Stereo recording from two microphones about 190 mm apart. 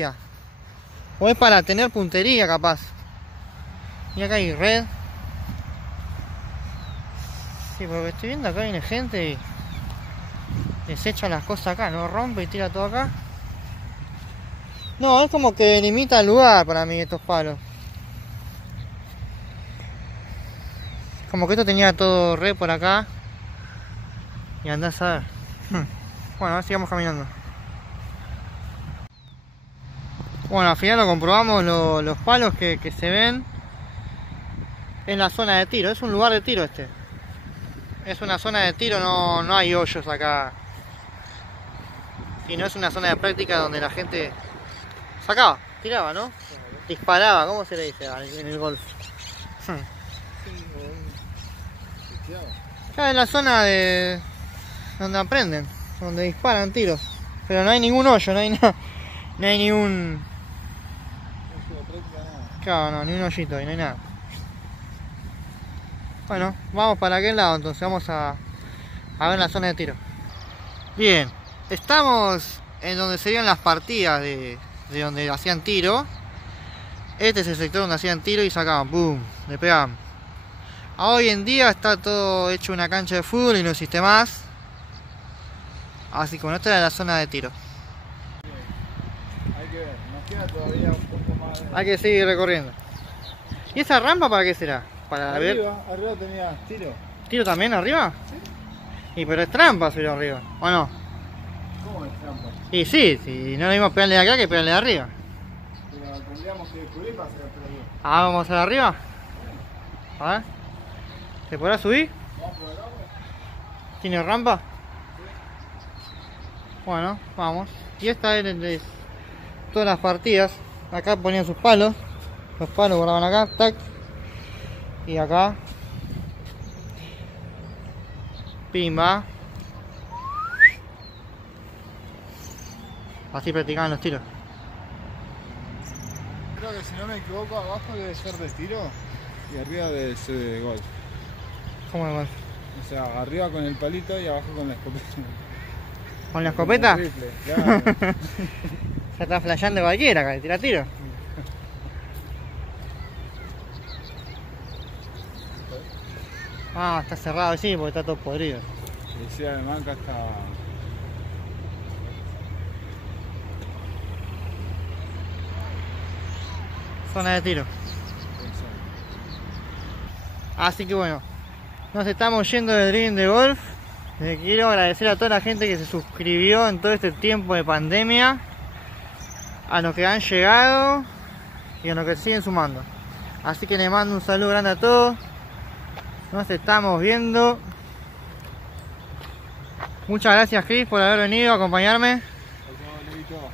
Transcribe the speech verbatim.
O es para tener puntería capaz. Y acá hay red. Sí, porque estoy viendo acá viene gente y desecha las cosas acá, no rompe y tira todo acá. No, es como que limita el lugar para mí estos palos. Como que esto tenía todo red por acá. Y andás a ver. Bueno, a ver, sigamos caminando. Bueno, al final lo comprobamos, lo, los palos que, que se ven en la zona de tiro. Es un lugar de tiro este. Es una zona de tiro, no, no hay hoyos acá. Sino es una zona de práctica donde la gente sacaba, tiraba, ¿no? Disparaba, ¿cómo se le dice en el golf? Ya en la zona de donde aprenden, donde disparan tiros. Pero no hay ningún hoyo, no hay nada. No hay ni un... Claro, no, ni un hoyito y no hay nada. Bueno, vamos para aquel lado, entonces vamos a, a ver la zona de tiro. Bien, estamos en donde se veían las partidas de, de donde hacían tiro. Este es el sector donde hacían tiro y sacaban, boom, le pegaban. Hoy en día está todo hecho una cancha de fútbol y no existe más. Así que bueno, esta era la zona de tiro. Hay que ver, nos queda todavía un poco más de... Hay que seguir recorriendo. ¿Y esa rampa para qué será? Para arriba, ver... arriba tenía tiro. ¿Tiro también arriba? Sí. Y pero es trampa subir arriba, ¿o no? ¿Cómo es trampa? Y sí, si no lo mismo pegarle de acá que pegarle de arriba. Pero tendríamos que descubrir para hacer por arriba. Ah, vamos a hacer arriba. Sí. A ver. ¿Se podrá subir? Vamos por acá, pues. ¿Tiene rampa? Sí. Bueno, vamos. Y esta es, es todas las partidas. Acá ponían sus palos. Los palos guardaban acá, tac. Y acá pimba. Así practicaban los tiros. Creo que si no me equivoco abajo debe ser de tiro y arriba debe ser de golf. ¿Cómo de golf? O sea, arriba con el palito y abajo con la escopeta. ¿Con la escopeta? Triple, claro. Se está flasheando cualquiera acá, tira tiro. Ah, está cerrado, sí, porque está todo podrido. Y sí, además acá está... Zona de tiro. Así que bueno, nos estamos yendo de Dream de Golf. Les quiero agradecer a toda la gente que se suscribió en todo este tiempo de pandemia, a los que han llegado y a los que siguen sumando. Así que les mando un saludo grande a todos. Nos estamos viendo. Muchas gracias, Chris, por haber venido a acompañarme.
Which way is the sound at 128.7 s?
5° left (ahead or behind).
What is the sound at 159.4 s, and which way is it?
Speech, 60° left (ahead or behind).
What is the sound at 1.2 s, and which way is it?
Speech, 35° left (ahead or behind).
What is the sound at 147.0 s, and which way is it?
Speech, 55° left (ahead or behind).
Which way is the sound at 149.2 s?
5° left (ahead or behind).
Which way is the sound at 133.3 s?
Centre (ahead or behind).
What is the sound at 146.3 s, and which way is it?
Speech, 5° right (ahead or behind).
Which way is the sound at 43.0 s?
5° left (ahead or behind).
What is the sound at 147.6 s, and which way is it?
Speech, 5° right (ahead or behind).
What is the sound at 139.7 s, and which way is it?
Speech, 60° left (ahead or behind).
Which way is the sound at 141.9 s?
Centre (ahead or behind).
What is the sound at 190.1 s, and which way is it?
Speech, 10° left (ahead or behind).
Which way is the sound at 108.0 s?
Centre (ahead or behind).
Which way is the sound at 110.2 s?
5° left (ahead or behind).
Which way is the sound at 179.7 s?
5° left (ahead or behind).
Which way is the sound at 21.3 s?
20° left (ahead or behind).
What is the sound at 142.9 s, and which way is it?
Speech, 60° left (ahead or behind).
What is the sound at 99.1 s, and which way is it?
Speech, centre (ahead or behind).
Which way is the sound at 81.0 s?
Centre (ahead or behind).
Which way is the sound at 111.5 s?
5° left (ahead or behind).